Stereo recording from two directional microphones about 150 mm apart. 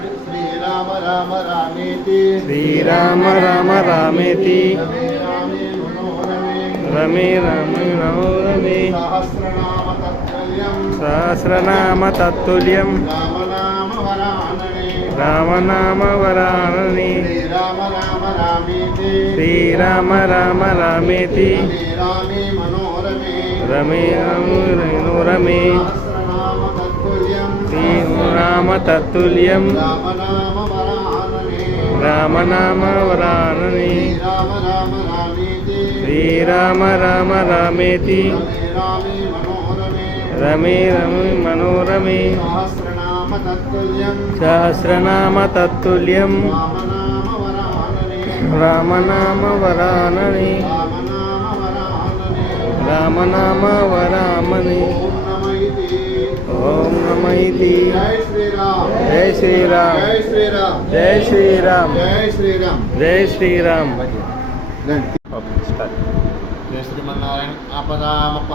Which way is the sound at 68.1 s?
10° left (ahead or behind).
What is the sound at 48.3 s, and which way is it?
Mantra, 20° left (ahead or behind).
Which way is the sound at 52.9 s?
35° left (ahead or behind).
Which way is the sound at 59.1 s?
25° left (ahead or behind).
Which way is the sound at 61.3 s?
20° left (ahead or behind).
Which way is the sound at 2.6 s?
20° left (ahead or behind).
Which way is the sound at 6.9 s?
5° left (ahead or behind).